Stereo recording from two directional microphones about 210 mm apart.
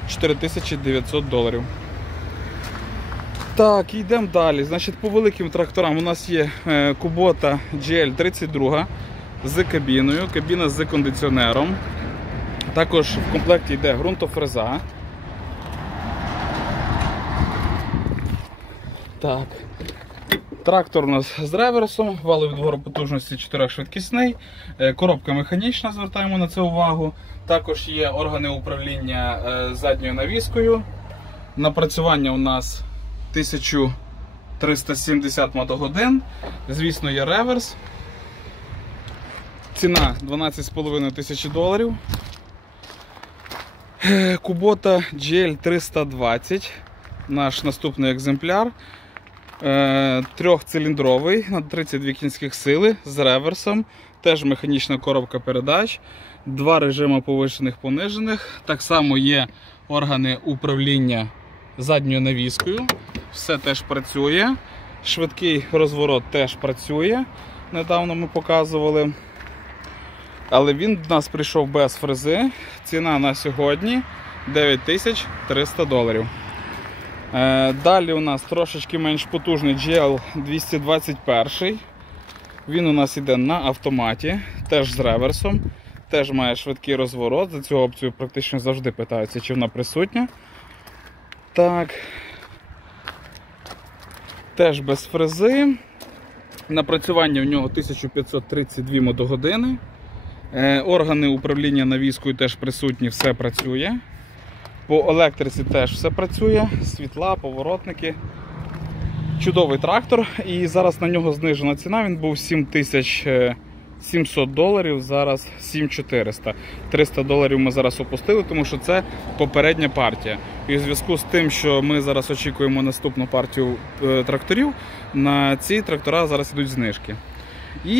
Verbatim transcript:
чотири тисячі дев'ятсот доларів. Так, йдемо далі. Значить, по великим тракторам у нас є Kubota джі ель тридцять два з кабіною, кабіна з кондиціонером. Також в комплекті йде ґрунтофреза. Так. Трактор у нас з реверсом, валовий відбору потужності чотирьохшвидкісний, коробка механічна, звертаємо на це увагу. Також є органи управління задньою навіскою. Напрацювання у нас тисяча триста сімдесят мотогодин. Звісно, є реверс. Ціна дванадцять з половиною тисяч доларів. Kubota джі ель триста двадцять, наш наступний екземпляр. Трьохциліндровий на тридцять дві кінських сили з реверсом. Теж механічна коробка передач. Два режими повишених, понижених. Так само є органи управління задньою навіскою. Все теж працює. Швидкий розворот теж працює. Недавно ми показували. Але він до нас прийшов без фрези. Ціна на сьогодні дев'ять тисяч триста доларів. Далі у нас трошечки менш потужний джі ел двісті двадцять один. Він у нас йде на автоматі, теж з реверсом. Теж має швидкий розворот. За цю опцію практично завжди питаються, чи вона присутня. Так. Теж без фрези. Напрацювання в нього тисяча п'ятсот тридцять дві мотогодини. Органи управління навіскою теж присутні, все працює. По електриці теж все працює. Світла, поворотники. Чудовий трактор. І зараз на нього знижена ціна. Він був сім тисяч сімсот доларів, зараз сім тисяч чотириста. триста доларів ми зараз опустили, тому що це попередня партія. І у зв'язку з тим, що ми зараз очікуємо наступну партію тракторів, на ці трактора зараз йдуть знижки. І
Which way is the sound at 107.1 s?
5° left (ahead or behind).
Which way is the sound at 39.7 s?
5° right (ahead or behind).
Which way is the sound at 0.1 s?
Centre (ahead or behind).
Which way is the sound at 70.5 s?
5° right (ahead or behind).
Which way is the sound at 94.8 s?
Centre (ahead or behind).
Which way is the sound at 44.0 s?
5° left (ahead or behind).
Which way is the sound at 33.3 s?
15° left (ahead or behind).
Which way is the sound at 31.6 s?
25° left (ahead or behind).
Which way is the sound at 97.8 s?
15° right (ahead or behind).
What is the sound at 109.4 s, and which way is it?
Speech, 5° right (ahead or behind).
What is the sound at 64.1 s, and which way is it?
Speech, 5° right (ahead or behind).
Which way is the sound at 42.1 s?
20° left (ahead or behind).